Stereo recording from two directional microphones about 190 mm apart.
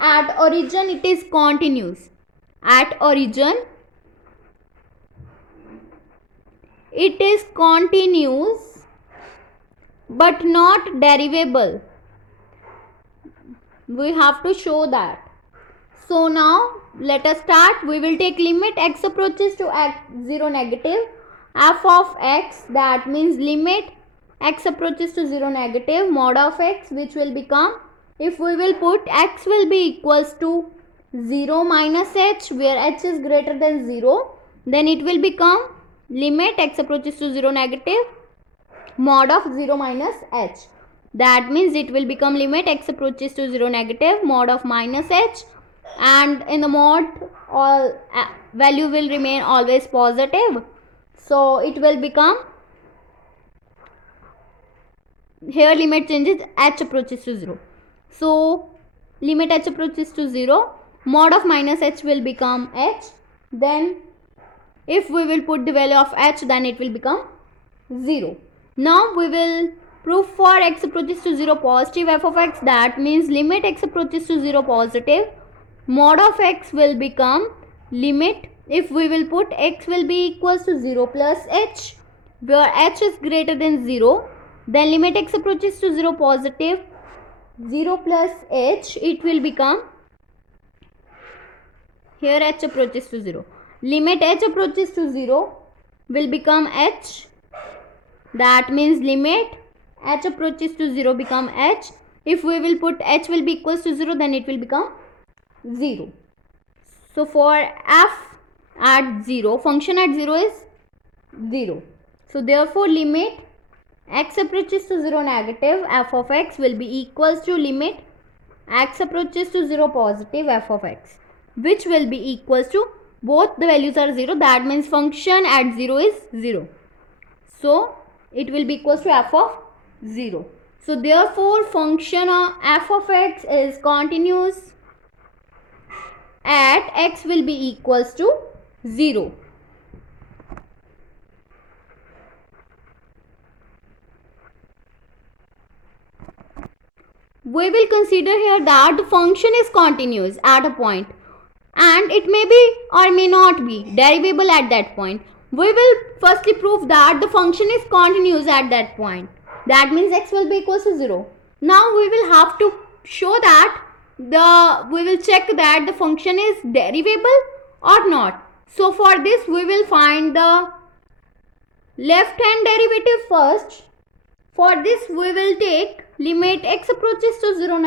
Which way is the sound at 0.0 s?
20° left (ahead or behind).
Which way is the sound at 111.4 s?
20° left (ahead or behind).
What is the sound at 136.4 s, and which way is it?
A woman's voice, 30° left (ahead or behind).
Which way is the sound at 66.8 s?
25° left (ahead or behind).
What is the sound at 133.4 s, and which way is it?
Speech, 25° left (ahead or behind).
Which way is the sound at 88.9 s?
30° left (ahead or behind).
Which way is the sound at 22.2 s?
25° left (ahead or behind).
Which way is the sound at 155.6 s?
30° left (ahead or behind).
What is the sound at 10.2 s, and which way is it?
A woman's voice, 30° left (ahead or behind).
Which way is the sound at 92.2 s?
35° left (ahead or behind).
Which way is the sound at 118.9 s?
30° left (ahead or behind).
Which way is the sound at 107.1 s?
30° left (ahead or behind).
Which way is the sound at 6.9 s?
35° left (ahead or behind).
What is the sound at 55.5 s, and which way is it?
A woman's voice, 30° left (ahead or behind).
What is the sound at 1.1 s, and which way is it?
A woman's voice, 30° left (ahead or behind).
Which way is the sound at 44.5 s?
30° left (ahead or behind).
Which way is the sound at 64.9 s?
30° left (ahead or behind).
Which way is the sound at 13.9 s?
30° left (ahead or behind).